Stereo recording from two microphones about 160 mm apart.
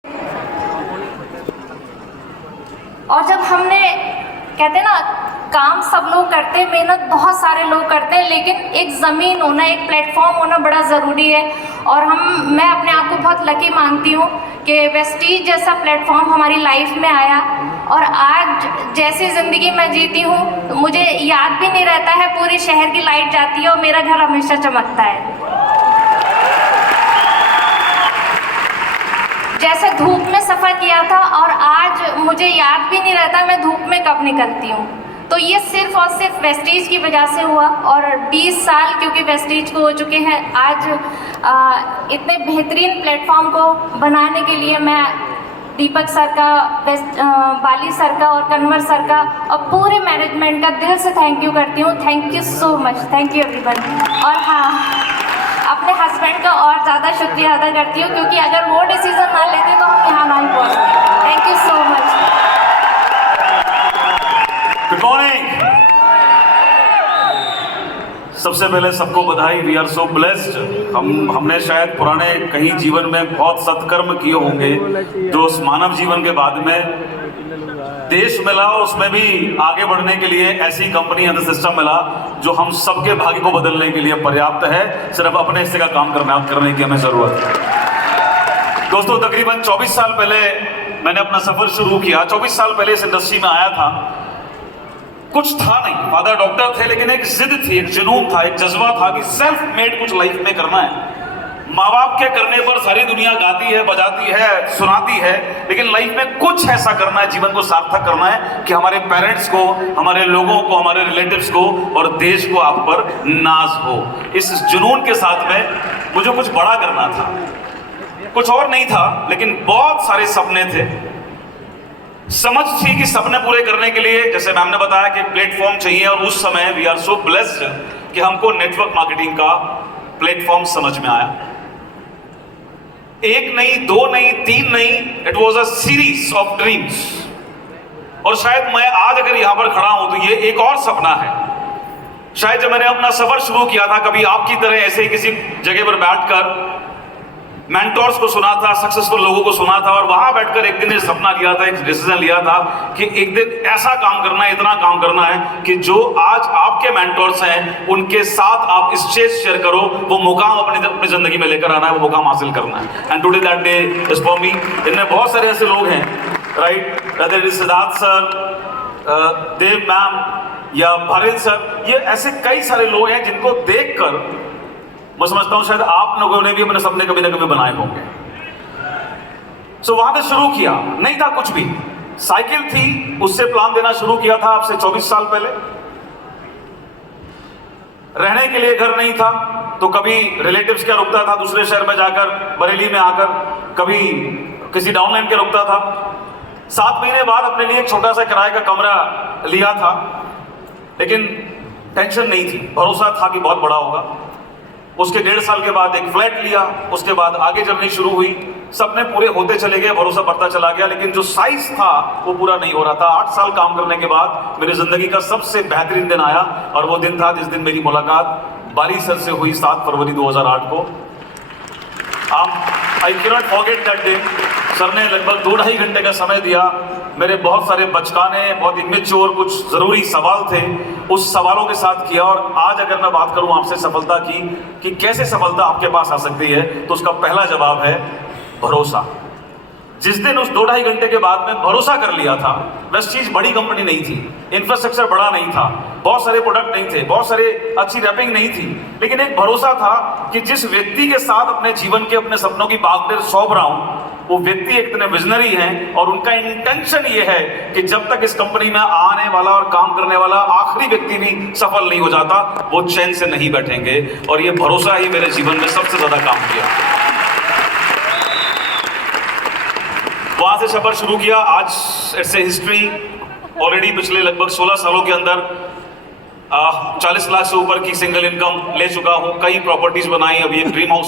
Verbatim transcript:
और जब हमने कहते ना काम सब लोग करते हैं, मेहनत बहुत सारे लोग करते हैं, लेकिन एक ज़मीन होना, एक प्लेटफॉर्म होना बड़ा ज़रूरी है। और हम मैं अपने आप को बहुत लकी मानती हूँ कि वेस्टीज जैसा प्लेटफॉर्म हमारी लाइफ में आया। और आज जैसी ज़िंदगी मैं जीती हूँ तो मुझे याद भी नहीं रहता है, पूरी शहर की लाइट जाती है और मेरा घर हमेशा चमकता है। जैसे धूप में सफ़र किया था और आज मुझे याद भी नहीं रहता मैं धूप में कब निकलती हूँ। तो ये सिर्फ और सिर्फ वेस्टीज की वजह से हुआ। और बीस साल क्योंकि वेस्टीज को हो चुके हैं, आज आ, इतने बेहतरीन प्लेटफॉर्म को बनाने के लिए मैं दीपक सर का, वेस्ट बाली सर का और कन्वर सर का और पूरे मैनेजमेंट का दिल से थैंक यू करती हूँ। Thank you so much, thank you everyone. और हाँ, अपने हस्बैंड का और ज़्यादा शुक्रिया अदा करती हूँ, क्योंकि अगर वो डिसीज़न ना लेते तो हम यहाँ ना ही पहुँचते। Thank you so much. Good morning. सबसे पहले सबको बधाई। We are so blessed. हम हमने शायद पुराने कहीं जीवन में बहुत सत्कर्म किए होंगे जो उस मानव जीवन के बाद में देश मिला, और उसमें भी आगे बढ़ने के लिए ऐसी कंपनी एंड सिस्टम मिला जो हम सबके भाग्य को बदलने के लिए पर्याप्त है। सिर्फ अपने हिस्से का काम करना करने की हमें ज़रूरत है। दोस्तों, तकरीबन चौबीस साल पहले मैंने अपना सफ़र शुरू किया। चौबीस साल पहले इस इंडस्ट्री में आया था, कुछ था नहीं। फादर डॉक्टर थे, लेकिन एक जिद थी, एक जुनून था, एक जज्बा था कि सेल्फ मेड कुछ लाइफ में करना है। माँ बाप के करने पर सारी दुनिया गाती है, बजाती है, सुनाती है, लेकिन लाइफ में कुछ ऐसा करना है, जीवन को सार्थक करना है कि हमारे पेरेंट्स को, हमारे लोगों को, हमारे रिलेटिव्स को और देश को आप पर नाज हो। इस जुनून के साथ में मुझे कुछ बड़ा करना था। कुछ और नहीं था, लेकिन बहुत सारे सपने थे। समझ थी कि सपने पूरे करने के लिए, जैसे मैम ने बताया, कि प्लेटफॉर्म चाहिए। और उस समय वी आर सो ब्लेस्ड कि हमको नेटवर्क मार्केटिंग का प्लेटफॉर्म समझ में आया। एक नहीं, दो नहीं, तीन नहीं, it was a series of dreams. और शायद मैं आज अगर यहां पर खड़ा हूं तो ये एक और सपना है। शायद जब मैंने अपना सफर शुरू किया था, कभी आपकी तरह ऐसे ही किसी जगह पर बैठकर मेंटोर्स को सुना था, सक्सेसफुल लोगों को सुना था, और वहां बैठकर एक दिन सपना लिया था, एक डिसीजन लिया था कि एक दिन ऐसा काम करना है, इतना काम करना है कि जो आज आपके मेंटोर्स हैं उनके साथ आप स्टेज शेयर करो, वो मुकाम अपनी अपनी जिंदगी में लेकर आना है, वो मुकाम हासिल करना है। And today that day is for me. इनमें बहुत सारे ऐसे लोग हैं, right, whether it is Siddharth sir, Dev ma'am या भरेल सर, ये ऐसे कई सारे लोग हैं जिनको देखकर मैं समझता हूं शायद आप लोगों ने भी अपने सपने कभी ना कभी बनाए होंगे। सो so, वहां से शुरू किया, नहीं था कुछ भी, साइकिल थी, उससे प्लान देना शुरू किया था आपसे चौबीस साल पहले। रहने के लिए घर नहीं था, तो कभी रिलेटिव्स क्या रुकता था दूसरे शहर में जाकर, बरेली में आकर, कभी किसी डाउनलाइन के रुकता था। सात महीने बाद अपने लिए एक छोटा सा किराए का कमरा लिया था, लेकिन टेंशन नहीं थी, भरोसा था कि बहुत बड़ा होगा। उसके डेढ़ साल के बाद एक फ्लैट लिया, उसके बाद आगे जर्नी शुरू हुई, सपने पूरे होते चले गए, भरोसा बढ़ता चला गया, लेकिन जो साइज था वो पूरा नहीं हो रहा था। आठ साल काम करने के बाद मेरी जिंदगी का सबसे बेहतरीन दिन आया, और वो दिन था जिस दिन मेरी मुलाकात बाली सर से हुई सात फरवरी दो हज़ार आठ को। I can not forget that day. Sir ने लगभग दो ढाई घंटे का समय दिया। मेरे बहुत सारे बचकाने, बहुत इमेच्योर कुछ ज़रूरी सवाल थे, उस सवालों के साथ किया। और आज अगर मैं बात करूं आपसे सफलता की, कि कैसे सफलता आपके पास आ सकती है, तो उसका पहला जवाब है भरोसा। जिस दिन उस दो ढाई घंटे के बाद में भरोसा कर लिया था, वेस्टीज बड़ी कंपनी नहीं थी, इंफ्रास्ट्रक्चर बड़ा नहीं था, बहुत सारे प्रोडक्ट नहीं थे, बहुत सारे अच्छी रैपिंग नहीं थी, लेकिन एक भरोसा था कि जिस व्यक्ति के साथ अपने जीवन के, अपने सपनों की बागडोर सौंप रहा हूं, वो व्यक्ति एक इतने विजनरी हैं, और उनका इंटेंशन ये है कि जब तक इस कंपनी में आने वाला और काम करने वाला आखिरी व्यक्ति भी सफल नहीं हो जाता, वो चैन से नहीं बैठेंगे। और ये भरोसा ही मेरे जीवन में सबसे ज्यादा काम किया। वहां से सफर शुरू किया। आज इट्स ए हिस्ट्री। ऑलरेडी पिछले लगभग सोलह सालों के अंदर चालीस लाख से ऊपर की सिंगल इनकम ले चुका हूं, कई प्रॉपर्टीज बनाई, अभी एक ड्रीम हाउस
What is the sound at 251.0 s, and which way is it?
A man's voice, 10° right (ahead or behind).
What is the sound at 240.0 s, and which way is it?
A man's voice, 15° right (ahead or behind).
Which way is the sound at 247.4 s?
10° right (ahead or behind).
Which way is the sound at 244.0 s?
10° right (ahead or behind).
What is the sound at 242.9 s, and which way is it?
A man's voice, 15° right (ahead or behind).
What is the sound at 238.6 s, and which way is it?
A man's voice, 10° right (ahead or behind).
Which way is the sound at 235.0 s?
15° right (ahead or behind).